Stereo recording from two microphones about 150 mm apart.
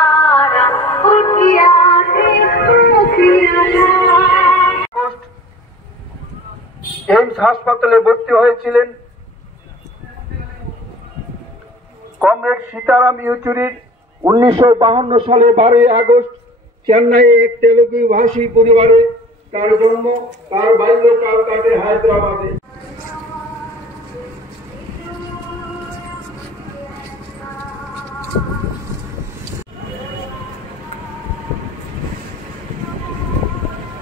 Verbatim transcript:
AIIMS হাসপাতালে ভর্তি হয়েছিলেন কমরেড সীতারাম ইয়েচুরির উনিশশো বাহান্ন সালে বারোই আগস্ট চেন্নাইয়ে এক তেলুগু ভাষী পরিবারে তার জন্ম। তার বাল্যকাল কাটে হায়দ্রাবাদে।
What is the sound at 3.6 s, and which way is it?
Music, 20° left (ahead or behind).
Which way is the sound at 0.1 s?
40° left (ahead or behind).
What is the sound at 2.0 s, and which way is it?
Music, 90° left.